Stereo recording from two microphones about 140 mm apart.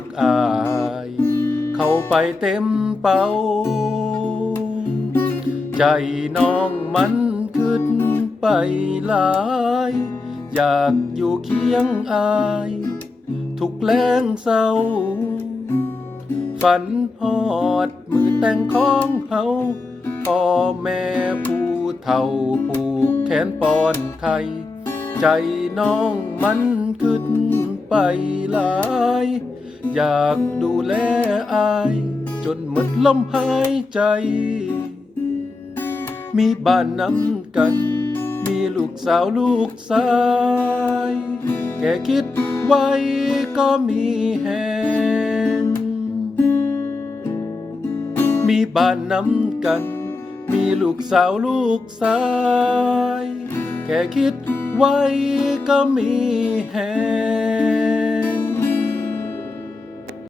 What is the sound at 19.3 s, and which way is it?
Music, 5° right (ahead or behind).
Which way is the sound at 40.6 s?
10° left (ahead or behind).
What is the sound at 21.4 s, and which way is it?
Music, 15° left (ahead or behind).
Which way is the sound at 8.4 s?
5° right (ahead or behind).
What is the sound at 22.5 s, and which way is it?
Music, 15° left (ahead or behind).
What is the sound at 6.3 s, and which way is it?
Music, 5° left (ahead or behind).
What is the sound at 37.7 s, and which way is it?
Music, 15° left (ahead or behind).